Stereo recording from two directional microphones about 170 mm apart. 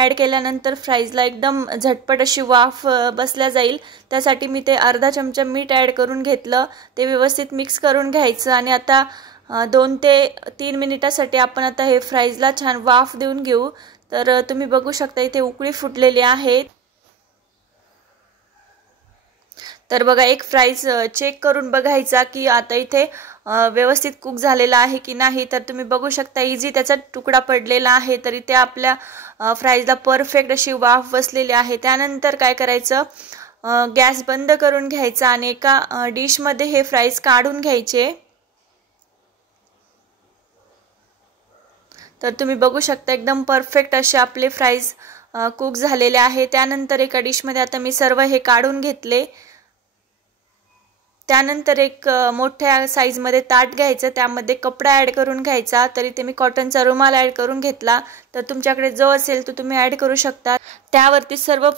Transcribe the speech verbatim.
Add केल्यानंतर फ्राईजला एकदम झटपट अशी वाफ बसल्या जाईल त्यासाठी मी ते अर्धा चमचा मीठ ॲड करून घेतलं. ते व्यवस्थित मिक्स करून घ्यायचं आणि आता दोन ते तीन मिनिटासाठी आपण आता हे फ्राईजला छान वाफ देऊन घेऊ. तर तुम्ही बघू शकता इथे उकळी फुटलेली आहे. तर बघा एक फ्राईज चेक करून बघायचा की आता इथे व्यवस्थित कुक झालेला आहे की नाही. तर तुम्ही बघू शकता इझी त्याचा तुकडा पडलेला आहे. तर इथे आपल्या फ्राईजला परफेक्ट अशी वाफ बसलेली आहे. त्यानंतर काय करायचं, गॅस बंद करून घ्यायचा आणि एका डिशमध्ये हे फ्राईज काढून घ्यायचे. तर तुम्ही बघू शकता एकदम परफेक्ट असे आपले फ्राईज कुक झालेले आहे. त्यानंतर एका डिशमध्ये आता मी सर्व हे काढून घेतले. त्यानंतर एक मोठ्या साईजमध्ये ताट घ्यायचं, त्यामध्ये कपडा ॲड करून घ्यायचा. तर इथे मी कॉटनचा रुमाल ॲड करून घेतला. तर तुमच्याकडे जो असेल तो तुम्ही ॲड करू शकता. त्यावरती सर्व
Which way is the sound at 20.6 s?
20° right (ahead or behind).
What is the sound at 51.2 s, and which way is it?
A woman's voice, 20° right (ahead or behind).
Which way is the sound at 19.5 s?
25° right (ahead or behind).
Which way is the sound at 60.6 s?
40° right (ahead or behind).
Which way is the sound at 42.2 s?
20° right (ahead or behind).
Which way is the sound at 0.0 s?
25° right (ahead or behind).